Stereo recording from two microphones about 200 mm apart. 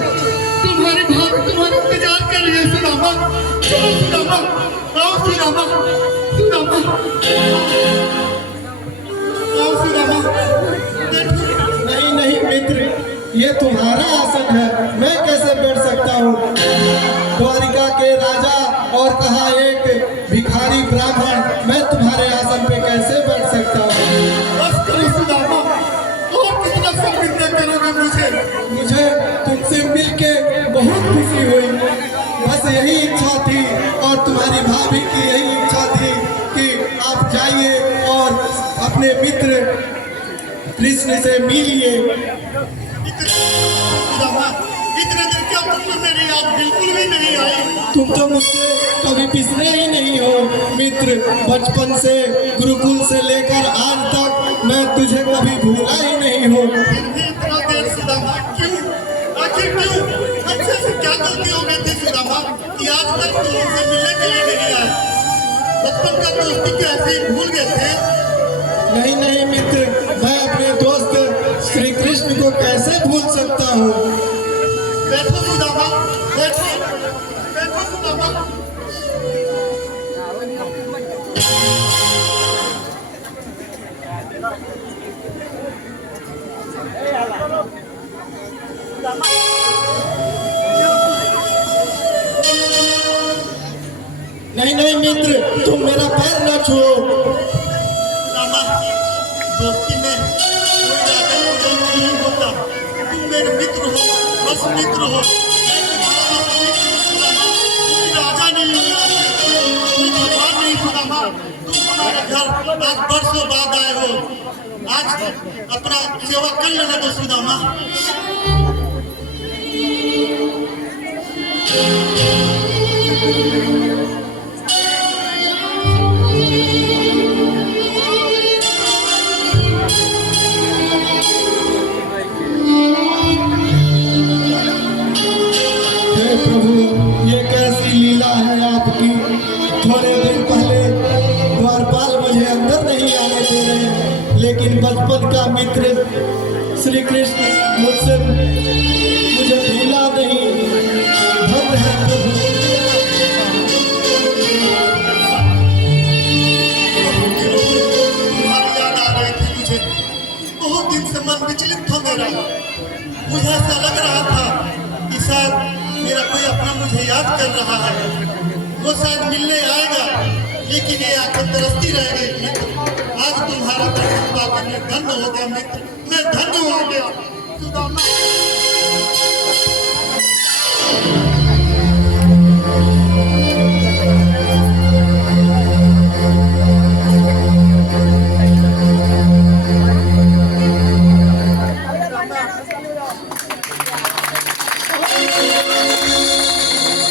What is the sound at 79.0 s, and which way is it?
Music, 45° right (ahead or behind).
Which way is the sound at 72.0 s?
45° right (ahead or behind).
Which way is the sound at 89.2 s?
35° right (ahead or behind).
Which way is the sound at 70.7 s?
45° right (ahead or behind).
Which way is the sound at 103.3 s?
40° right (ahead or behind).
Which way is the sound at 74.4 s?
45° right (ahead or behind).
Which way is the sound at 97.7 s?
45° right (ahead or behind).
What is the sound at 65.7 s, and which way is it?
Speech, 45° right (ahead or behind).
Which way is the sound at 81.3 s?
40° right (ahead or behind).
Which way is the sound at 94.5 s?
40° right (ahead or behind).